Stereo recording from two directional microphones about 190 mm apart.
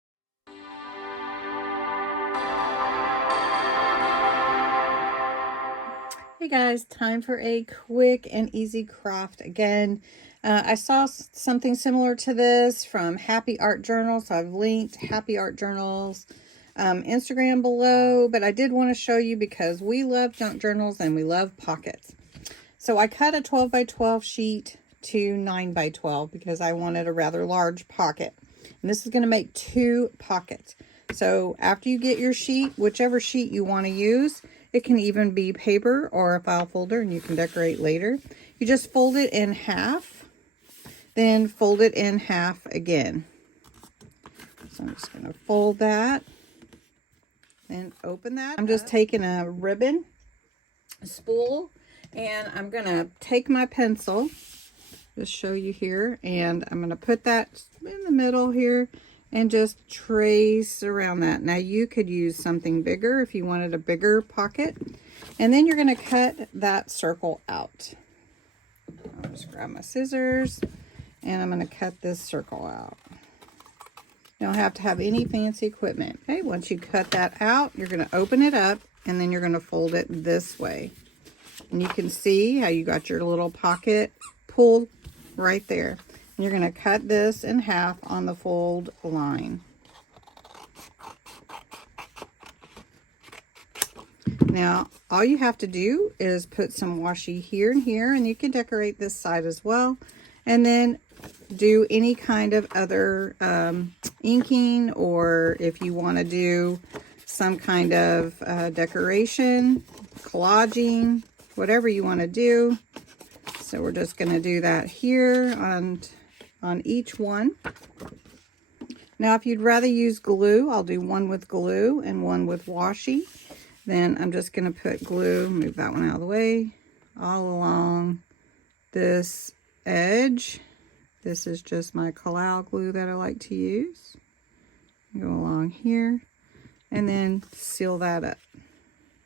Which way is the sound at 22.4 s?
35° right (ahead or behind).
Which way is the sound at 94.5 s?
45° right (ahead or behind).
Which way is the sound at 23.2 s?
35° right (ahead or behind).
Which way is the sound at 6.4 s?
25° right (ahead or behind).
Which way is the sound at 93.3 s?
5° right (ahead or behind).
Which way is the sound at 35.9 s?
80° right.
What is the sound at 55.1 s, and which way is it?
Speech, 40° right (ahead or behind).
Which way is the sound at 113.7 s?
50° right (ahead or behind).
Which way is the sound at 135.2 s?
50° right (ahead or behind).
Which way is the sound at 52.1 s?
55° right (ahead or behind).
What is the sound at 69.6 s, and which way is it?
Speech, 55° right (ahead or behind).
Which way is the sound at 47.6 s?
45° right (ahead or behind).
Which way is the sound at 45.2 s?
50° right (ahead or behind).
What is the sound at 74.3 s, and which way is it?
Speech, 45° right (ahead or behind).